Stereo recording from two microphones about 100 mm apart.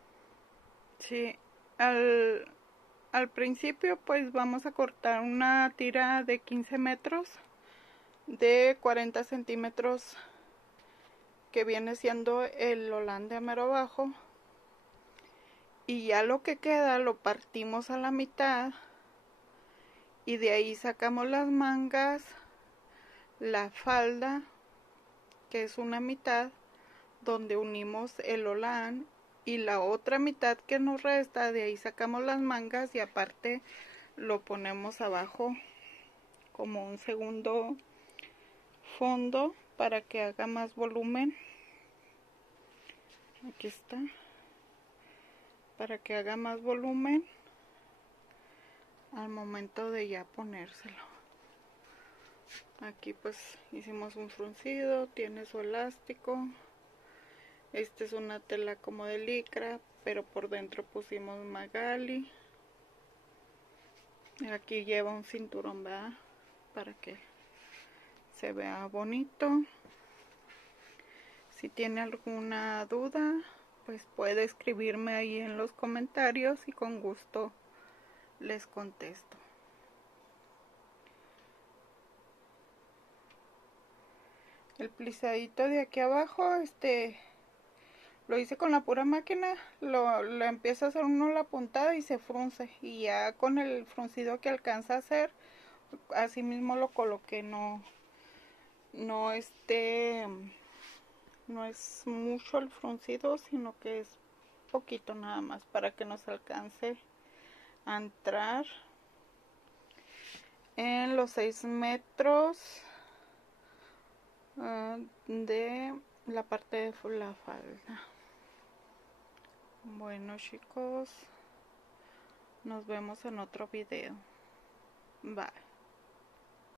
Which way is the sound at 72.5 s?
10° right (ahead or behind).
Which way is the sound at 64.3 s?
15° left (ahead or behind).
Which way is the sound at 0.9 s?
15° right (ahead or behind).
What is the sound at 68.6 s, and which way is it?
Speech, 5° left (ahead or behind).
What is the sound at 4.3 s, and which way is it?
Speech, 5° right (ahead or behind).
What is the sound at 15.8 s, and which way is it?
Speech, centre (ahead or behind).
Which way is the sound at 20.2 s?
5° left (ahead or behind).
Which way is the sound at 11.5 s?
5° right (ahead or behind).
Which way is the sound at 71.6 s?
Centre (ahead or behind).